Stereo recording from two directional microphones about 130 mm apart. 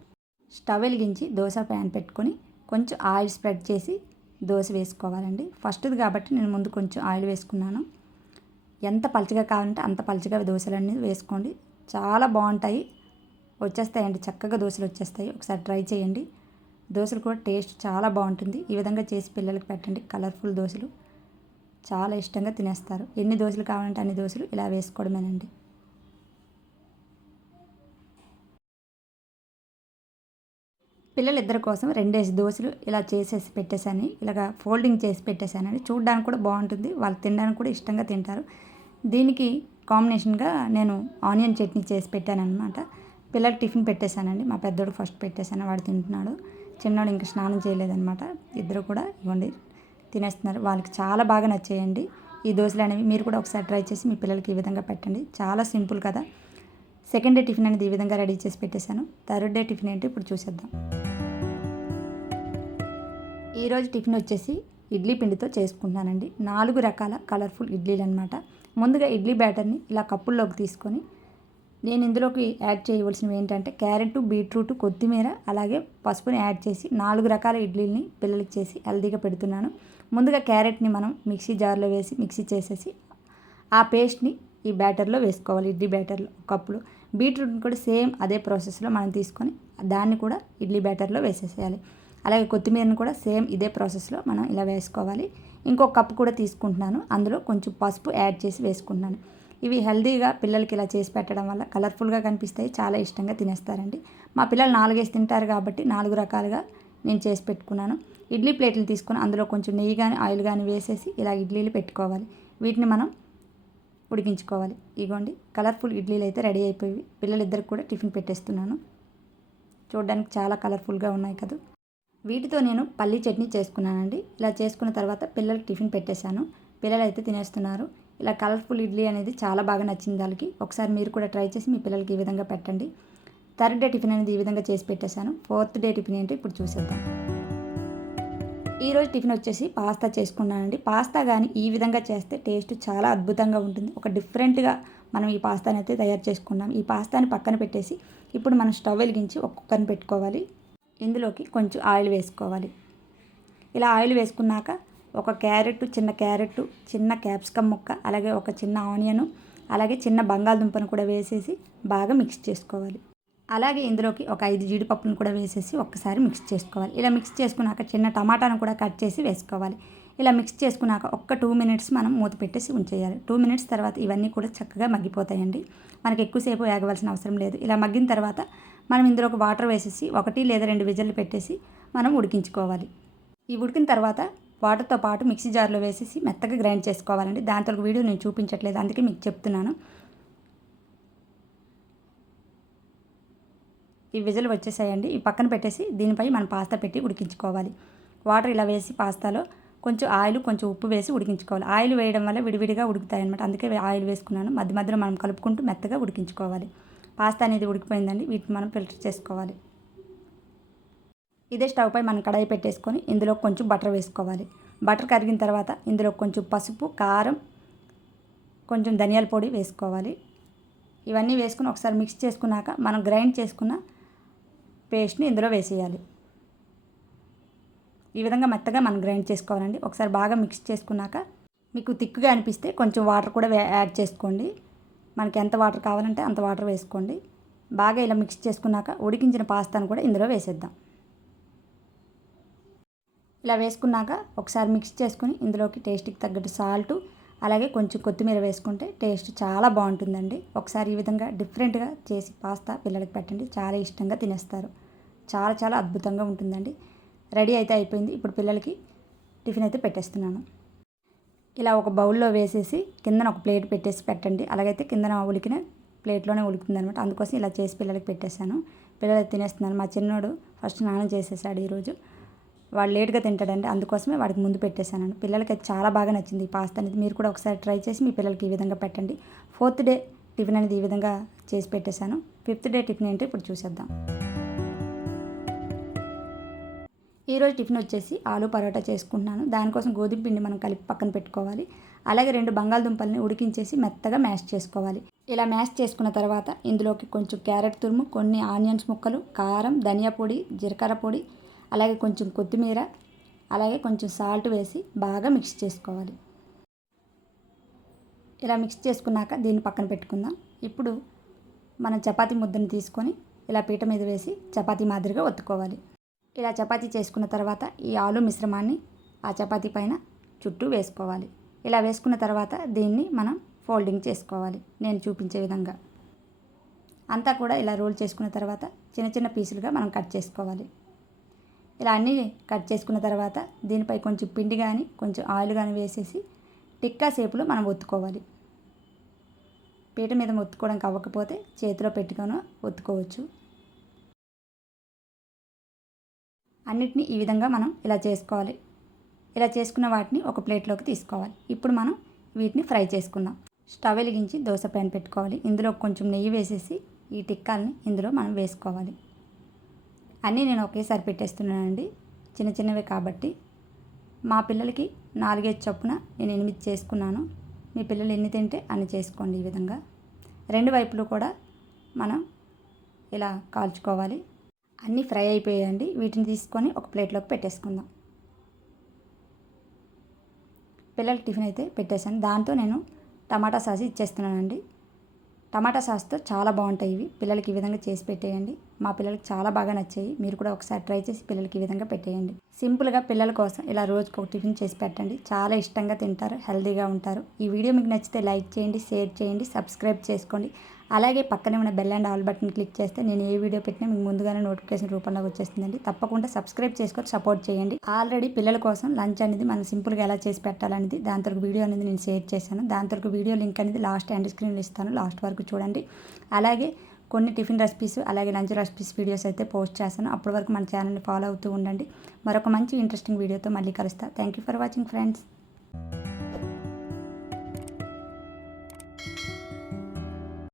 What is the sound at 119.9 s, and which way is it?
A woman's voice, 20° right (ahead or behind).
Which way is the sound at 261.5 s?
25° right (ahead or behind).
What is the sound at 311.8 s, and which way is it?
A woman's voice, 25° right (ahead or behind).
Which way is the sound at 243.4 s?
25° right (ahead or behind).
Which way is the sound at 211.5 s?
20° right (ahead or behind).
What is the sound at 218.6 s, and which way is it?
A woman's voice, 15° right (ahead or behind).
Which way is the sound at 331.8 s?
25° right (ahead or behind).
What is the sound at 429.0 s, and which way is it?
Bell, centre (ahead or behind).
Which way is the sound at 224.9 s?
20° right (ahead or behind).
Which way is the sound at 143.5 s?
25° right (ahead or behind).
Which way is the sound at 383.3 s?
20° right (ahead or behind).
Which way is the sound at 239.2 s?
20° right (ahead or behind).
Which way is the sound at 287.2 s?
25° right (ahead or behind).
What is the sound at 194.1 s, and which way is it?
A woman's voice, 20° right (ahead or behind).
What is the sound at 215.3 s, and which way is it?
A woman's voice, 20° right (ahead or behind).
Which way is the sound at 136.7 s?
15° left (ahead or behind).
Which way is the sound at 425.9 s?
15° left (ahead or behind).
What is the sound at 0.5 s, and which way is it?
A woman's voice, 25° right (ahead or behind).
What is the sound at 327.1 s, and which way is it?
A woman's voice, 25° right (ahead or behind).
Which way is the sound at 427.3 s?
15° right (ahead or behind).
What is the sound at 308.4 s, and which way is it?
A woman's voice, 25° right (ahead or behind).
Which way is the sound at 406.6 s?
25° right (ahead or behind).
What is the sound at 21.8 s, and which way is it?
A woman's voice, 25° right (ahead or behind).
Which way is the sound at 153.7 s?
20° right (ahead or behind).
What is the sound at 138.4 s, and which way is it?
A woman's voice, 15° right (ahead or behind).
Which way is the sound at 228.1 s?
20° right (ahead or behind).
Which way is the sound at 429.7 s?
15° left (ahead or behind).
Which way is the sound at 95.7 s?
25° right (ahead or behind).